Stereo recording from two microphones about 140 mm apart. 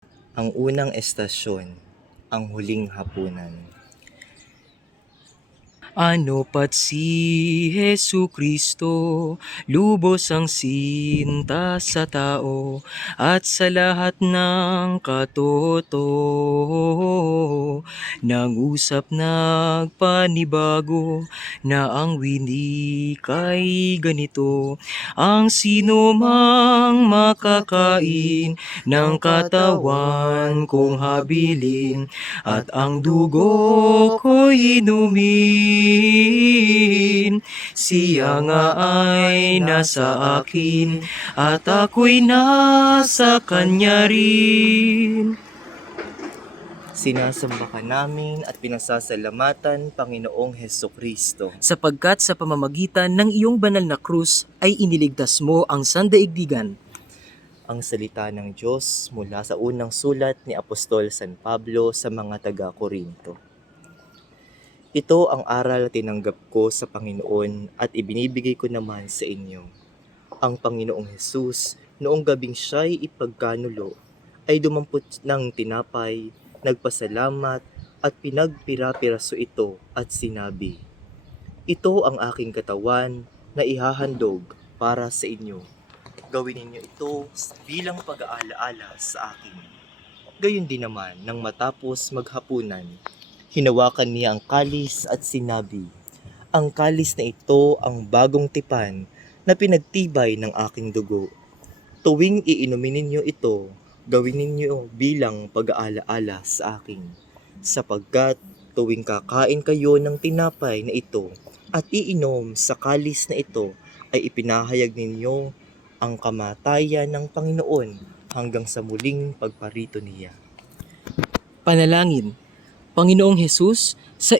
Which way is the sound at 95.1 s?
40° right (ahead or behind).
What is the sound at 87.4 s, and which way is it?
Speech, 5° right (ahead or behind).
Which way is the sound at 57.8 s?
60° right (ahead or behind).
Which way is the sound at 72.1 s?
40° right (ahead or behind).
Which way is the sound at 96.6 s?
55° right (ahead or behind).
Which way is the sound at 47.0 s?
90° right.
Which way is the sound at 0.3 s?
90° right.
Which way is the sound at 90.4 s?
25° right (ahead or behind).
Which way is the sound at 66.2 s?
85° right.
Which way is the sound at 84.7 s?
40° right (ahead or behind).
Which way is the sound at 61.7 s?
65° right (ahead or behind).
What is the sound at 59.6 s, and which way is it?
Speech, 85° right.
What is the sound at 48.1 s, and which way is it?
Speech, 35° right (ahead or behind).